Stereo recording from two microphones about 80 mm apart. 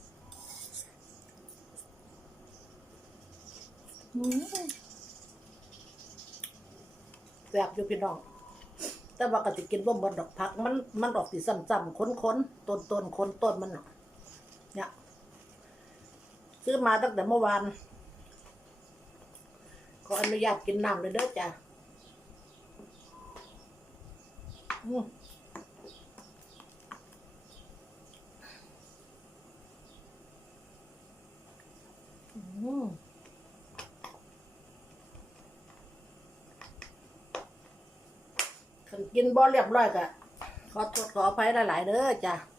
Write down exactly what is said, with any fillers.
แซ่บอยู่พี่น้องแต่ว่ากะติกินบ่หมดดอกผักมันมันออกสิซ้ำๆค้นๆต้นต้นค้นต้นมันเนี่ยซื้อมาตั้งแต่เมื่อวานขออนุญาตกินน้ำเลยเด้อจ้ะอืมกินบ่เรียบร้อยกะขอโทษขออภัยหลายๆเด้อจ้ะ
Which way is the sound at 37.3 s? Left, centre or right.
Centre.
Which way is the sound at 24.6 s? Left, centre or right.
Centre.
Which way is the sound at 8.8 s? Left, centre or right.
Centre.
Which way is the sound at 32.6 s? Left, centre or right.
Centre.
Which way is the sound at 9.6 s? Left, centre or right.
Centre.